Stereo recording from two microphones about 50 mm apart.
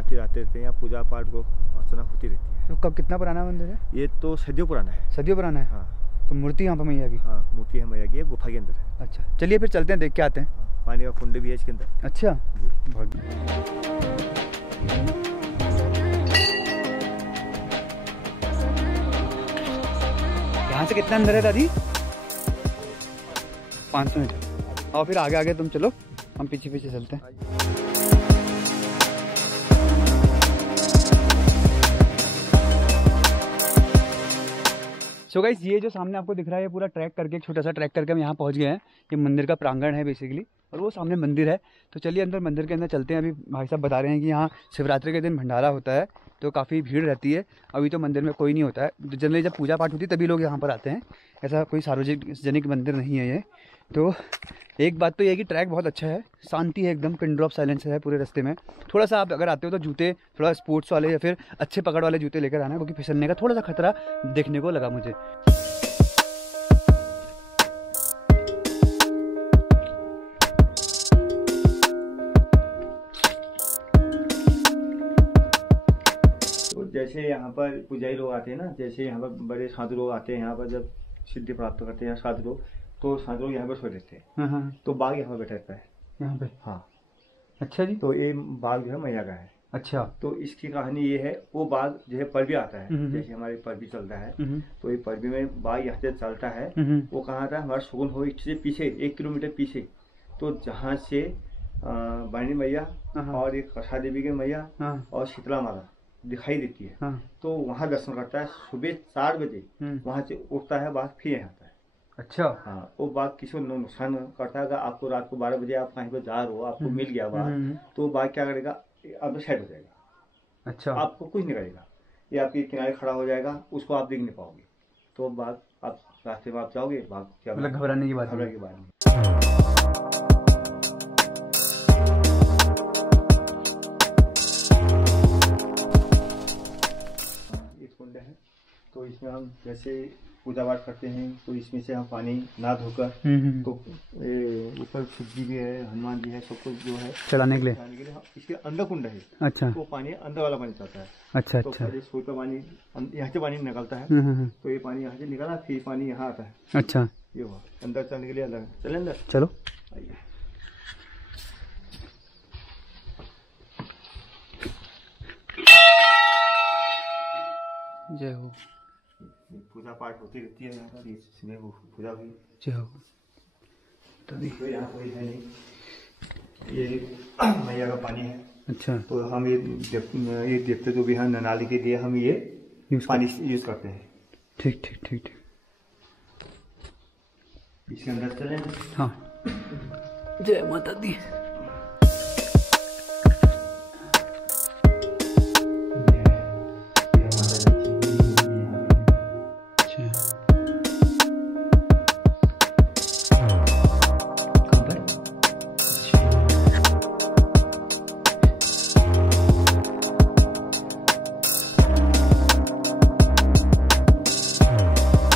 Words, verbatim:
आते आते रहते हैं, यहाँ पूजा पाठ को अर्चना होती रहती है। तो कब कितना पुराना मंदिर है? ये तो सदियों पुराना है। सदियों पुराना है? हाँ। तो मूर्ति यहाँ पर मैया की? हाँ, मूर्ति है मैया की है, गुफा के अंदर है। अच्छा, चलिए फिर चलते हैं, देख के आते हैं। हाँ, पानी का कुंड भी है इसके अंदर। अच्छा जी, बहुत यहाँ से कितना अंदर है दादी? पाँच सौ मीटर। और फिर आगे आगे तुम चलो, हम पीछे पीछे चलते हैं। सो गाइस, ये जो सामने आपको दिख रहा है, ये पूरा ट्रैक करके, एक छोटा सा ट्रैक करके हम यहाँ पहुँच गए हैं। ये मंदिर का प्रांगण है बेसिकली, और वो सामने मंदिर है। तो चलिए अंदर, मंदिर के अंदर चलते हैं। अभी भाई साहब बता रहे हैं कि यहाँ शिवरात्रि के दिन भंडारा होता है, तो काफ़ी भीड़ रहती है। अभी तो मंदिर में कोई नहीं होता है, जनरली जब पूजा पाठ होती है तभी लोग यहाँ पर आते हैं। ऐसा कोई सार्वजनिक मंदिर नहीं है ये। तो एक बात तो ये है कि ट्रैक बहुत अच्छा है, शांति है एकदम, पिन ड्रॉप साइलेंस है पूरे रास्ते में। थोड़ा सा आप अगर आते हो तो जूते थोड़ा स्पोर्ट्स वाले या फिर अच्छे पकड़ वाले जूते लेकर आना है, क्योंकि फिसलने का थोड़ा सा खतरा देखने को लगा मुझे। जैसे यहाँ पर पुजारी लोग आते हैं ना, जैसे यहाँ पर बड़े साधु लोग आते हैं यहाँ पर, जब सिद्धि प्राप्त करते हैं साधु लोग, तो साधु लोग यहाँ पर सो रहते हैं। हाँ, तो बाघ यहाँ पर बैठा रहता है यहाँ पे। हाँ, अच्छा जी। तो ये बाघ जो है मैया का है। अच्छा, तो इसकी कहानी ये है, वो बाघ जो है पर्वी आता है, जैसे हमारे पर्वी चलता है, तो ये पर्वी में बाघ यहाँ से चलता है। वो कहाँ आता है? हमारा सुगुन हो से पीछे, एक किलोमीटर पीछे। तो जहाँ से बाणी मैया और एक कषा देवी के मैया और शीतला माता दिखाई देती है। हाँ। तो वहाँ दर्शन करता है। सुबह चार बजे वहाँ से उठता है बाघ, फिर यहाँ आता है। अच्छा। हाँ, वो बाघ किसी को नुकसान करता है। अगर आपको रात को बारह बजे आप कहीं पर जा रहे हो, आपको मिल गया बाघ, तो बाघ क्या करेगा? आप साइड हो जाएगा। अच्छा। आपको कुछ नहीं करेगा, ये आपके किनारे खड़ा हो जाएगा, उसको आप देख नहीं पाओगे। तो बाघ आप रास्ते में आप जाओगे, बाघ क्या मतलब घबराने की बात? घबराने की बात नहीं। तो इसमें हम जैसे पूजा पाठ करते हैं, तो इसमें से हम पानी ना धोकर, तो ऊपर शिवजी भी है, हनुमान जी है, सब कुछ जो है चलाने के लिए, के लिए इसके अंदर कुंड है। अच्छा। तो पानी अंदर वाला पानी चलता है। अच्छा। तो अच्छा। सूर्य का पानी यहाँ से पानी निकलता है, तो ये पानी यहाँ से निकला, फिर पानी यहाँ आता है। अच्छा। ये हुआ अंदर चलने के लिए अलग। चले अंदर, चलो आइए। जय हो। पूजा पाठ होती रहती है यहाँ पर, इसमें वो पूजा हुई। जय हो। तभी तो यहाँ कोई है नहीं, ये मैया का पानी है। अच्छा। तो हम ये ये देवते जो भी हैं ननाली के लिए हम ये पानी यूज करते हैं। ठीक ठीक ठीक ठीक। इसके अंदर चलें। हाँ। जय माता दी।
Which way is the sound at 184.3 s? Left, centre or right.
Left.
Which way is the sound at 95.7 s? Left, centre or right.
Centre.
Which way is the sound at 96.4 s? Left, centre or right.
Left.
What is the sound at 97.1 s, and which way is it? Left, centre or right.
A man's voice, centre.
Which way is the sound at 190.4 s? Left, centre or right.
Left.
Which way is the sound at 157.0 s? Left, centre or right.
Left.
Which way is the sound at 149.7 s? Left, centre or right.
Left.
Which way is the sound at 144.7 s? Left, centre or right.
Centre.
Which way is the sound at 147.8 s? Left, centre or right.
Centre.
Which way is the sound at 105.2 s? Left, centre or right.
Centre.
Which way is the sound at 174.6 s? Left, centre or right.
Right.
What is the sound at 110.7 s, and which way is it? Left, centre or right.
Speech, left.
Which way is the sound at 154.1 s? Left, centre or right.
Left.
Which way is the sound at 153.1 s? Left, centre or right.
Left.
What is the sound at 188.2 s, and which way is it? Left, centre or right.
A man's voice, centre.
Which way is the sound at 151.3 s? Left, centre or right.
Left.